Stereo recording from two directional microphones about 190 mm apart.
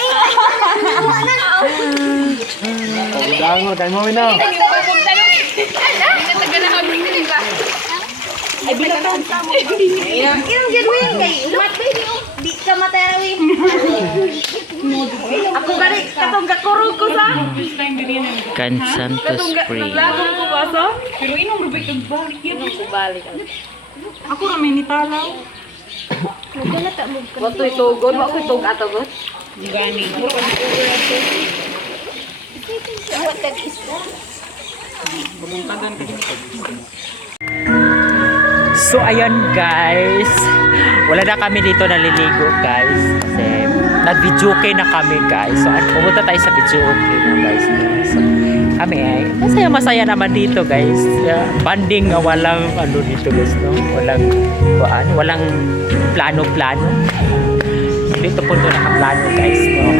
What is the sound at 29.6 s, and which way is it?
Speech, 40° right (ahead or behind).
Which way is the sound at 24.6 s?
10° left (ahead or behind).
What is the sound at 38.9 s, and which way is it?
Speech, 10° right (ahead or behind).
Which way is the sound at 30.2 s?
50° right (ahead or behind).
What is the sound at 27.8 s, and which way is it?
Speech, 15° left (ahead or behind).